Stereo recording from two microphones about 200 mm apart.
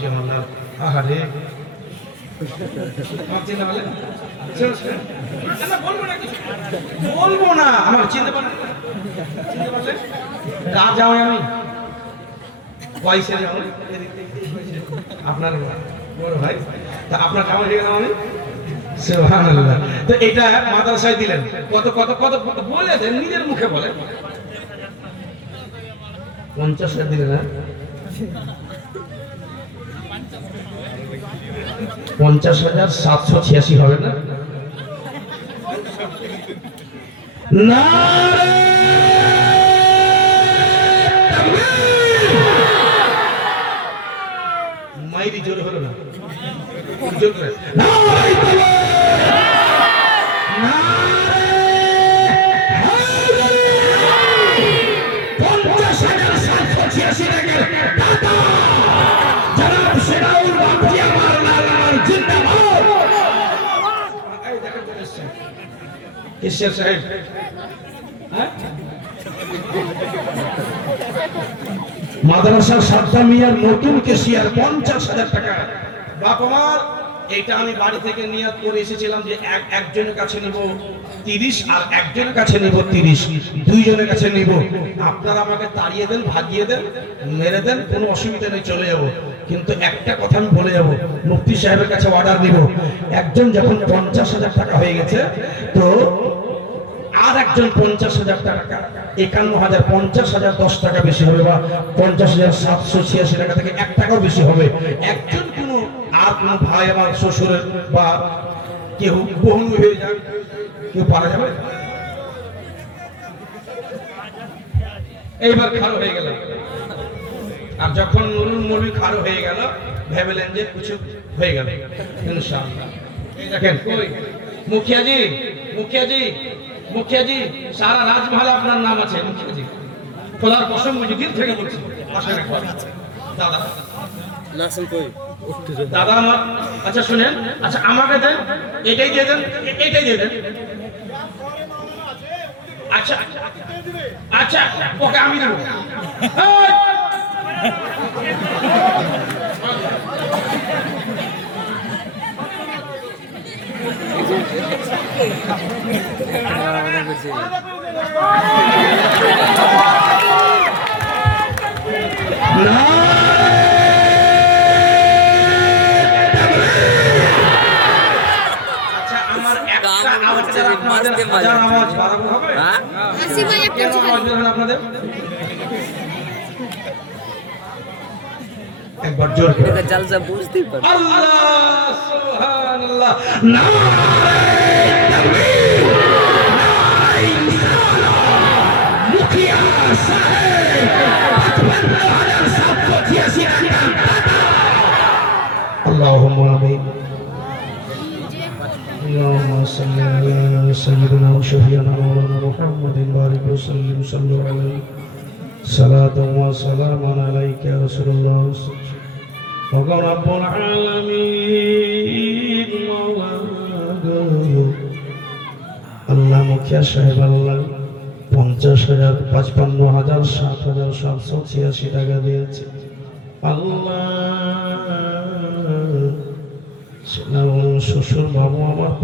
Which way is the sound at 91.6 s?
50° right (ahead or behind).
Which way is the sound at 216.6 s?
50° right (ahead or behind).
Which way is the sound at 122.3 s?
50° right (ahead or behind).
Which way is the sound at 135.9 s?
50° right (ahead or behind).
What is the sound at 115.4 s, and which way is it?
A man's voice, 50° right (ahead or behind).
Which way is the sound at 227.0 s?
50° right (ahead or behind).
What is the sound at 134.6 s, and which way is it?
Speech, 65° right (ahead or behind).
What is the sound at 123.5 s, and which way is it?
A man's voice, 50° right (ahead or behind).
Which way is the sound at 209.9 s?
50° right (ahead or behind).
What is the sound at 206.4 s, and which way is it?
Speech, 50° right (ahead or behind).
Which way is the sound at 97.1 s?
50° right (ahead or behind).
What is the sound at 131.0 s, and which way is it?
A man's voice, 50° right (ahead or behind).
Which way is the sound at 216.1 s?
50° right (ahead or behind).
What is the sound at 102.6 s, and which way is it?
A man's voice, 50° right (ahead or behind).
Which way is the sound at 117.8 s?
50° right (ahead or behind).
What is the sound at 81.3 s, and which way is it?
A man's voice, 50° right (ahead or behind).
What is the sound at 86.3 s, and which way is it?
A man's voice, 50° right (ahead or behind).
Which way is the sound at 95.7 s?
50° right (ahead or behind).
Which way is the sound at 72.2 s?
50° right (ahead or behind).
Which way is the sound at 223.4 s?
50° right (ahead or behind).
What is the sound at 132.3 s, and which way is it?
A man's voice, 35° left (ahead or behind).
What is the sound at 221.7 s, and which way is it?
Mantra, 50° right (ahead or behind).